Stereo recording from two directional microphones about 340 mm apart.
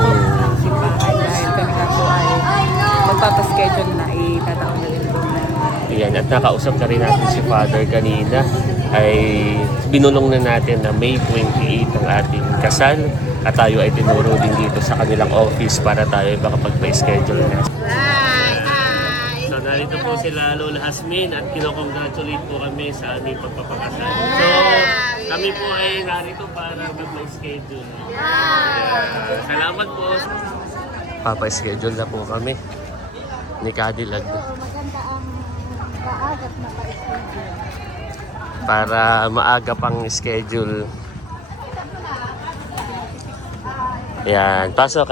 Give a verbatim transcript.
simbahan dahil kami nga po ay magpapaschedule na, itataon na rin po na. Ayan, at nakausap na rin natin si Father kanina, ay binulong na natin na May twenty-eight ang ating kasal at tayo ay tinuro din dito sa kanilang office para tayo makapagpa-schedule na. So narito po sila Lola Hasmin at kinocongratulate po kami sa aming pagpapakasal. So kami po ay narito para magpa-schedule. Uh, salamat po. Papa-schedule na po kami ni Cadillac. Maganda ang maagat na pa-schedule. Para maaga pang schedule. Yan, pasok.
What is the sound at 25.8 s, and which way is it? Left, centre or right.
Speech, centre.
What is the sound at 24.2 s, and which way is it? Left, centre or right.
Speech, centre.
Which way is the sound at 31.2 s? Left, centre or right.
Centre.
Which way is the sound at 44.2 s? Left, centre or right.
Centre.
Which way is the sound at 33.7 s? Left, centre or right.
Centre.